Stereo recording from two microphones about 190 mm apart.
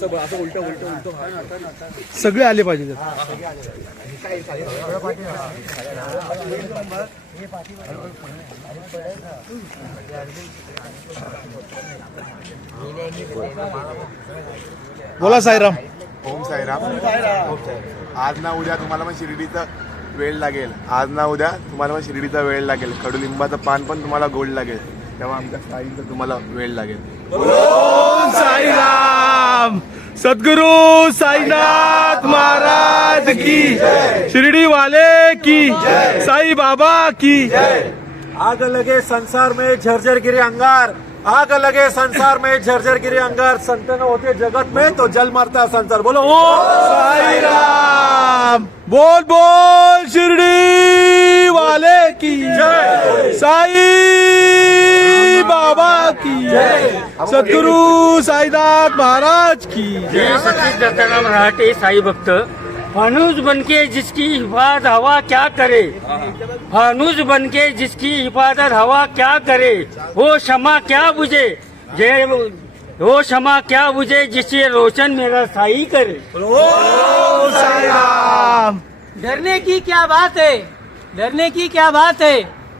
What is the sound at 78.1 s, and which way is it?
A man's voice, centre (ahead or behind).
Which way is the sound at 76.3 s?
60° left (ahead or behind).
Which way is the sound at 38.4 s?
15° left (ahead or behind).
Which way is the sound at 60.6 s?
Centre (ahead or behind).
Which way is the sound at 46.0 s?
10° left (ahead or behind).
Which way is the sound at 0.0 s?
50° left (ahead or behind).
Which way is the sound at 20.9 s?
Centre (ahead or behind).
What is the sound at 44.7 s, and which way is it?
Speech, 15° left (ahead or behind).